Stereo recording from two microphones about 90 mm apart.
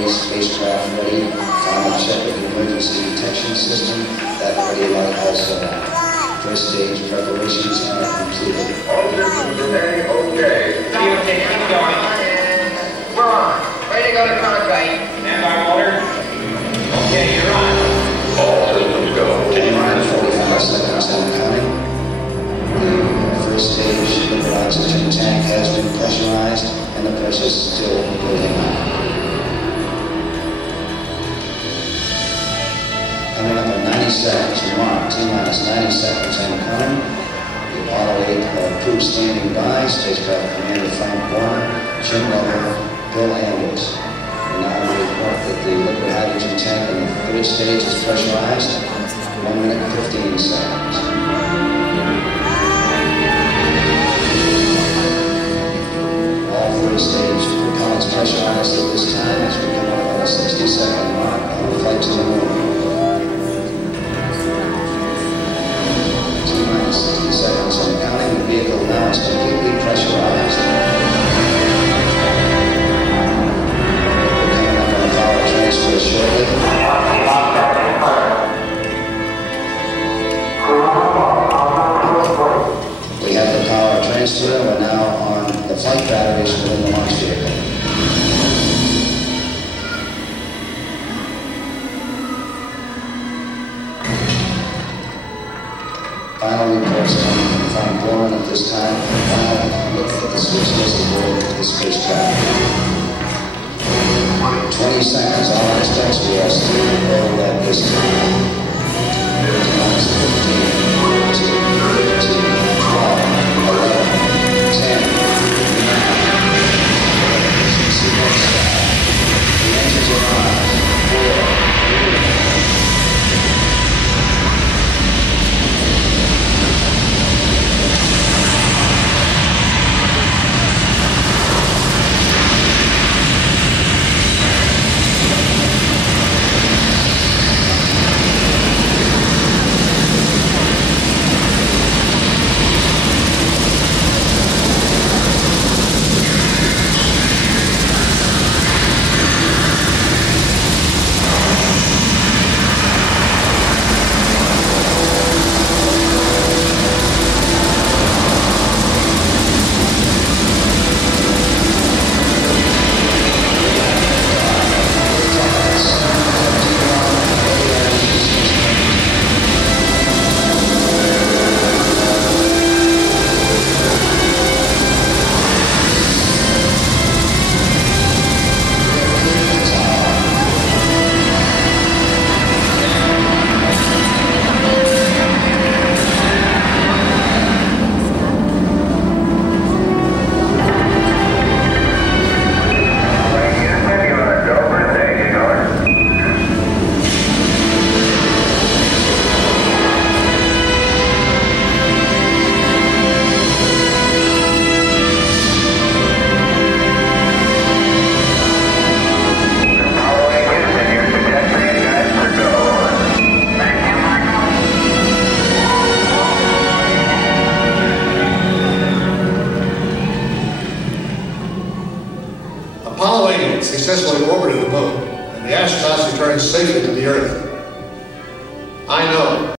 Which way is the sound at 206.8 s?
20° left (ahead or behind).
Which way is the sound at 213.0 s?
15° left (ahead or behind).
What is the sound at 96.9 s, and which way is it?
Music, 15° left (ahead or behind).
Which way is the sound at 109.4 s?
20° left (ahead or behind).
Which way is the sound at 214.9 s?
15° left (ahead or behind).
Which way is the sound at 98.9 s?
20° left (ahead or behind).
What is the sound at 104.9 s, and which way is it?
Speech, 15° left (ahead or behind).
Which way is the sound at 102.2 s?
20° left (ahead or behind).